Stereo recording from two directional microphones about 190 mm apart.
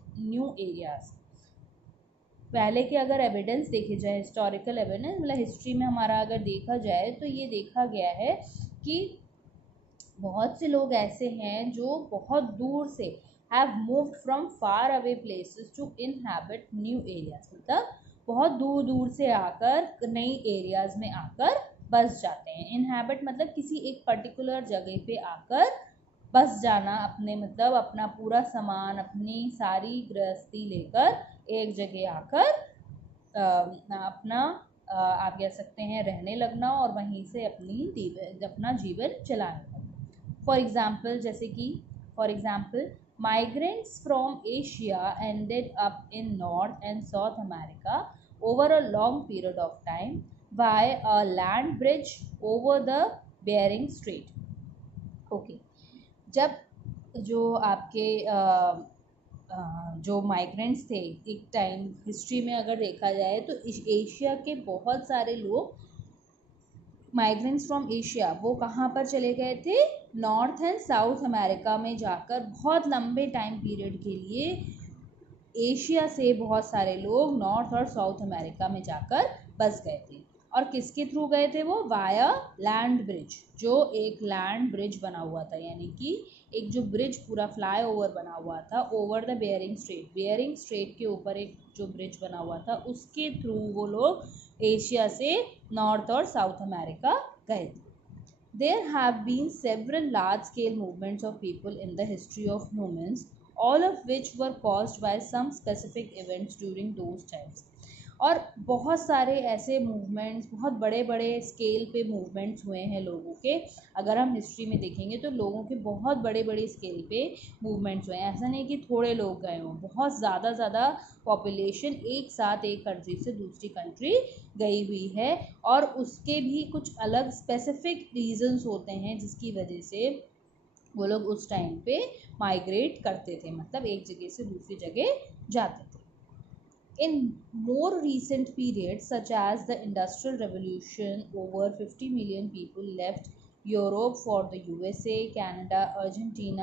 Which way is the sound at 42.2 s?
15° right (ahead or behind).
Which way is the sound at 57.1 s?
15° right (ahead or behind).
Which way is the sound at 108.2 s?
10° right (ahead or behind).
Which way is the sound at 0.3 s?
15° right (ahead or behind).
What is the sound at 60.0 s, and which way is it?
A woman's voice, 20° right (ahead or behind).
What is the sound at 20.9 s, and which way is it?
A woman's voice, 15° right (ahead or behind).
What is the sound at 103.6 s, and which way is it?
A woman's voice, 10° right (ahead or behind).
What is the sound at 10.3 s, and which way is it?
A woman's voice, 10° right (ahead or behind).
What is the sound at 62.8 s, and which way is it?
A woman's voice, 20° right (ahead or behind).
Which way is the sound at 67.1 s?
15° right (ahead or behind).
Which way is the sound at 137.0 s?
10° right (ahead or behind).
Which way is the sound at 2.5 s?
15° right (ahead or behind).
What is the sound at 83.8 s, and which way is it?
A woman's voice, 15° right (ahead or behind).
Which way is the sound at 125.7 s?
10° right (ahead or behind).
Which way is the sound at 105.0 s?
15° right (ahead or behind).